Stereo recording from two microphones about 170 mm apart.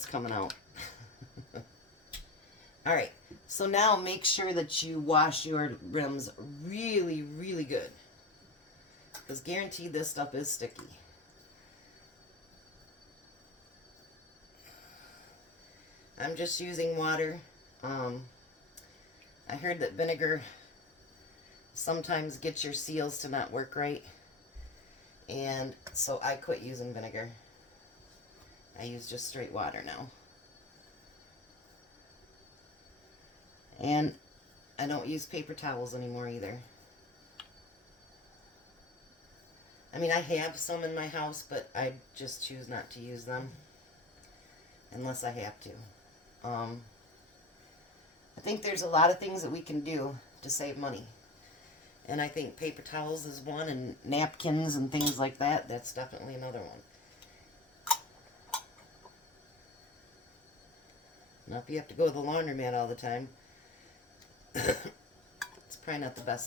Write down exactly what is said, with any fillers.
coming out. All right, so now make sure that you wash your rims really, really good, because guaranteed this stuff is sticky. I'm just using water. Um, I heard that vinegar sometimes gets your seals to not work right, and so I quit using vinegar. I use just straight water now. And I don't use paper towels anymore either. I mean, I have some in my house, but I just choose not to use them unless I have to. Um, I think there's a lot of things that we can do to save money. And I think paper towels is one, and napkins and things like that, that's definitely another one. Now, if you have to go to the laundromat all the time, it's probably not the best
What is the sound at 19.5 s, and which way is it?
Speech, 45° left (ahead or behind).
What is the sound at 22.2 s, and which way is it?
Speech, 45° left (ahead or behind).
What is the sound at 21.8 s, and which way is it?
Speech, 45° left (ahead or behind).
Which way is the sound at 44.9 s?
45° left (ahead or behind).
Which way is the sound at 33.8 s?
40° left (ahead or behind).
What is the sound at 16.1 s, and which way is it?
Speech, 50° left (ahead or behind).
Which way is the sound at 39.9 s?
45° left (ahead or behind).